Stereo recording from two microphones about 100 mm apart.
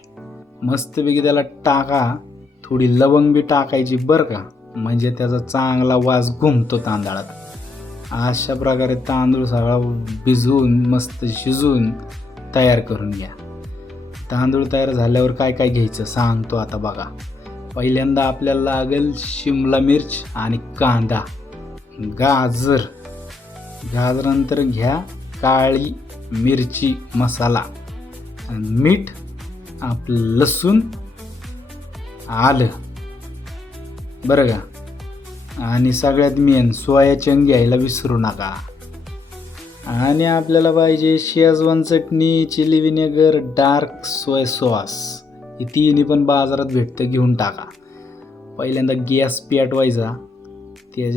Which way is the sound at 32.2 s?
30° left (ahead or behind).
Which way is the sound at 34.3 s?
30° left (ahead or behind).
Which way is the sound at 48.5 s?
25° left (ahead or behind).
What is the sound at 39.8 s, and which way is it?
Speech, 35° left (ahead or behind).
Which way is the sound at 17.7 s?
25° left (ahead or behind).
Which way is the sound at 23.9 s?
30° left (ahead or behind).